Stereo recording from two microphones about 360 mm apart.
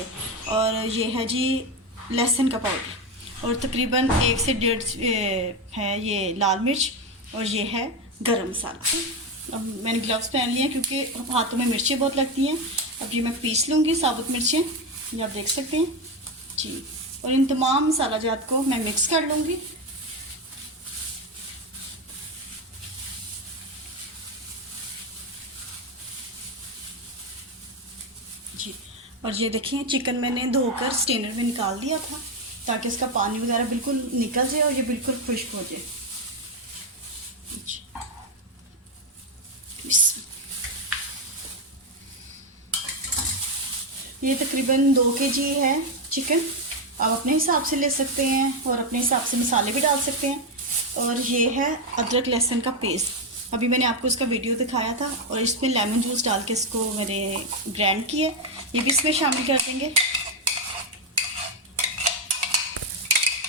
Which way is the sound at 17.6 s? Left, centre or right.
Centre.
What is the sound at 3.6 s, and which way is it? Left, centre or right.
A woman's voice, centre.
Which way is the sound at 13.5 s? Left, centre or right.
Centre.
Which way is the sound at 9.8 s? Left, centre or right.
Centre.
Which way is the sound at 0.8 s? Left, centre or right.
Centre.